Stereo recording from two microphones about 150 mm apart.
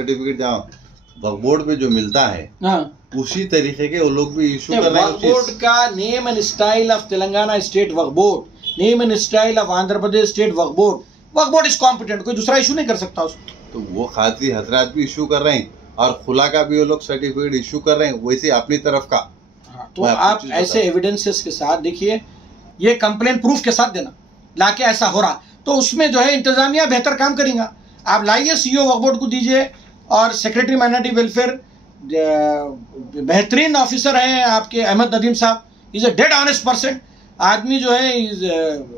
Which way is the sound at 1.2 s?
65° right (ahead or behind).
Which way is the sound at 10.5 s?
30° left (ahead or behind).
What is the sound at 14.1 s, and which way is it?
Speech, 35° right (ahead or behind).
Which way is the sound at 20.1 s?
10° left (ahead or behind).